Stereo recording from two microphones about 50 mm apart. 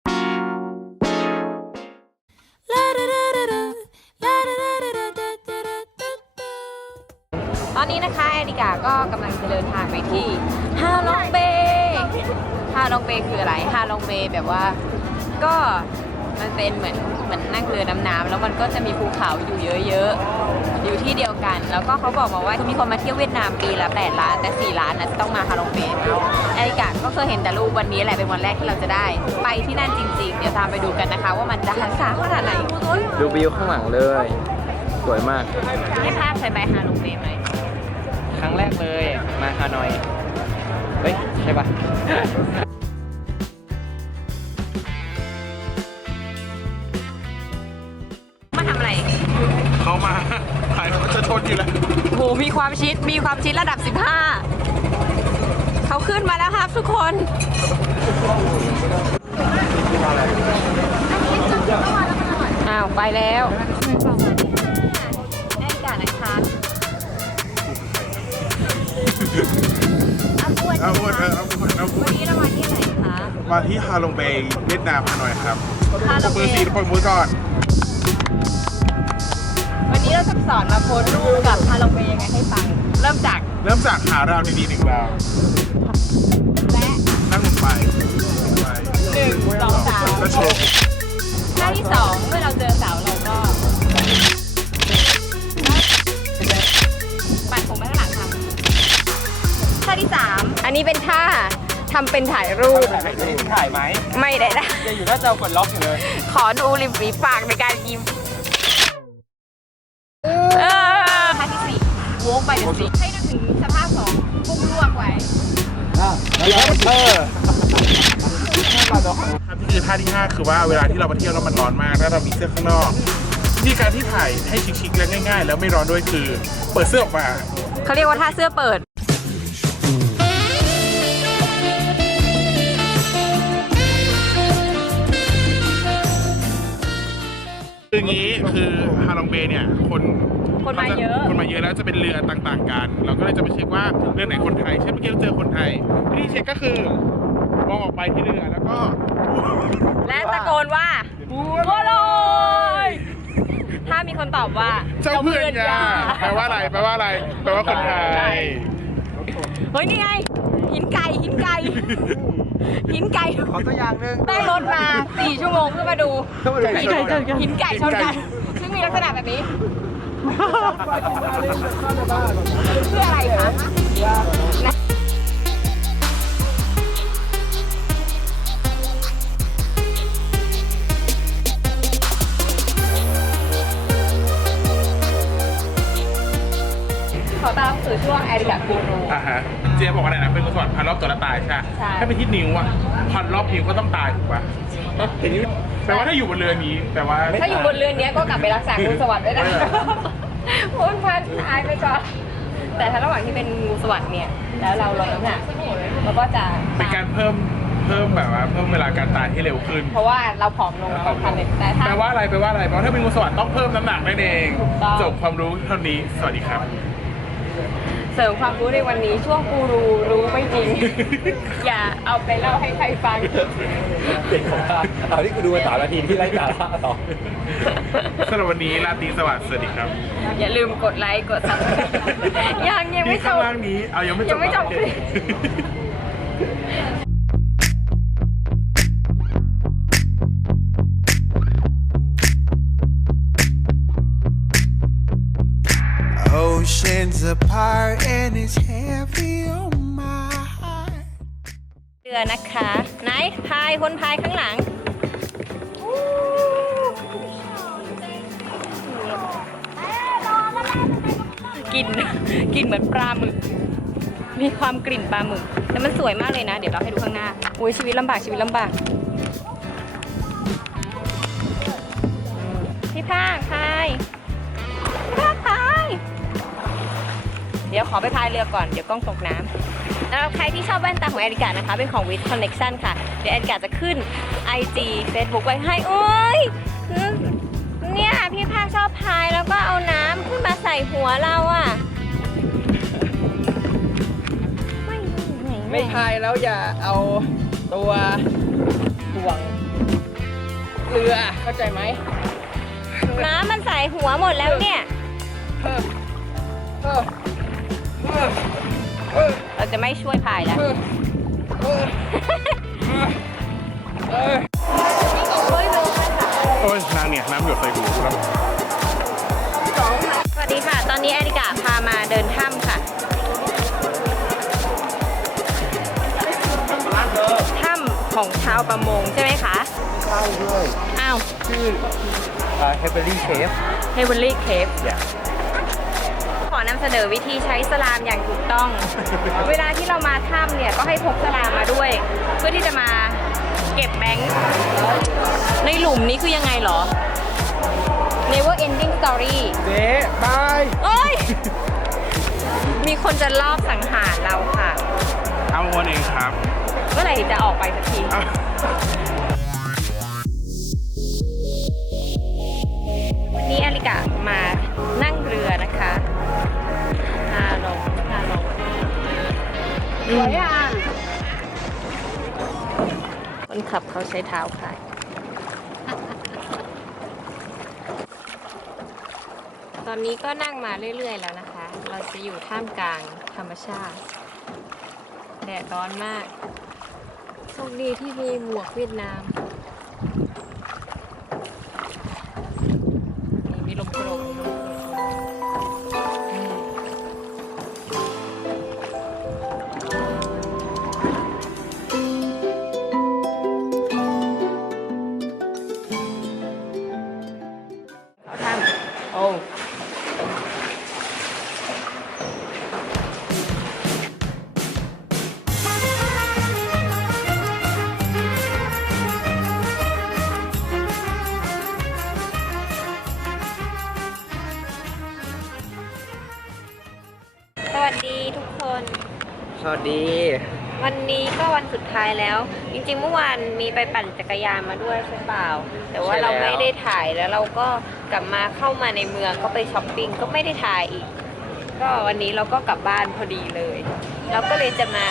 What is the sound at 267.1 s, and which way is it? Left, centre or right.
Speech, right.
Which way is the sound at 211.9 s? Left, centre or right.
Centre.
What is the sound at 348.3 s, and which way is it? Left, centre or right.
Speech, centre.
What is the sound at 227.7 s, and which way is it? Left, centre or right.
Speech, centre.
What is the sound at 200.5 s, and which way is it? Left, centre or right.
A woman's voice, centre.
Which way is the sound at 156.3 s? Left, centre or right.
Right.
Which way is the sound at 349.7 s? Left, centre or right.
Centre.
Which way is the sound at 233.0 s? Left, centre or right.
Centre.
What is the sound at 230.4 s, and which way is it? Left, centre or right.
Speech, centre.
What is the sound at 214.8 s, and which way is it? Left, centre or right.
A woman's voice, centre.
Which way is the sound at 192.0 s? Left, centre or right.
Centre.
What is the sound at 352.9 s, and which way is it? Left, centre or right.
Speech, centre.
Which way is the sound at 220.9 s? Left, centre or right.
Centre.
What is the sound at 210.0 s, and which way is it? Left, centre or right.
A woman's voice, centre.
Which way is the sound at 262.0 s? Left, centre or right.
Centre.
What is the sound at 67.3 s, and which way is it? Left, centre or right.
Music, centre.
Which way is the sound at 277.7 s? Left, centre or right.
Centre.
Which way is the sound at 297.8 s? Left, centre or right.
Centre.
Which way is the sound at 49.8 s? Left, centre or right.
Centre.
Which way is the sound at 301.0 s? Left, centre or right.
Centre.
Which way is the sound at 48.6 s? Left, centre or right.
Centre.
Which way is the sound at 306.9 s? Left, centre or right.
Centre.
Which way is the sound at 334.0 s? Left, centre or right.
Centre.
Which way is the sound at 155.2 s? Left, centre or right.
Centre.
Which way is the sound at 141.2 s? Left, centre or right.
Centre.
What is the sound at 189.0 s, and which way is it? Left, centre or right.
Speech, centre.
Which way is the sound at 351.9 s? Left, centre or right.
Centre.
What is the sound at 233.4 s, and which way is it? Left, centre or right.
Speech, centre.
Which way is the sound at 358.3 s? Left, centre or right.
Centre.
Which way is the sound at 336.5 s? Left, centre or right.
Centre.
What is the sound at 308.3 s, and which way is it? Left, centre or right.
Music, left.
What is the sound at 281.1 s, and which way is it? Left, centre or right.
Speech, centre.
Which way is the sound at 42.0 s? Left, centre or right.
Centre.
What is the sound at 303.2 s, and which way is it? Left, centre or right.
Speech, centre.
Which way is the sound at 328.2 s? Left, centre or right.
Centre.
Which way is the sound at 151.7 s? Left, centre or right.
Centre.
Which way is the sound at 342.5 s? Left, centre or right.
Left.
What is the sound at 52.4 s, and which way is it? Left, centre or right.
A woman's voice, centre.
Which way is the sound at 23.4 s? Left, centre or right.
Centre.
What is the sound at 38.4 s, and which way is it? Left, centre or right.
Speech, centre.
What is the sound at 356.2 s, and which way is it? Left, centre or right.
Speech, centre.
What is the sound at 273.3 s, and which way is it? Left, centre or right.
Music, centre.